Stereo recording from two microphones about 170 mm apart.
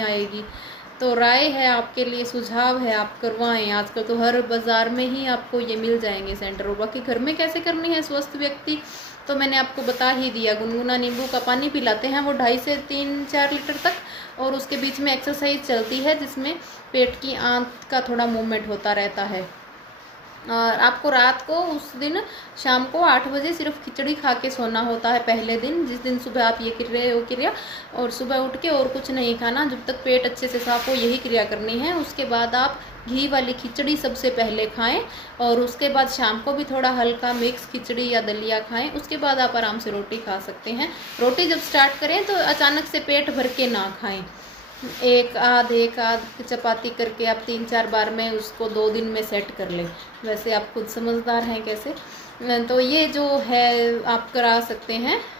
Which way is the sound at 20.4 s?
30° left (ahead or behind).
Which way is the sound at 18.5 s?
25° left (ahead or behind).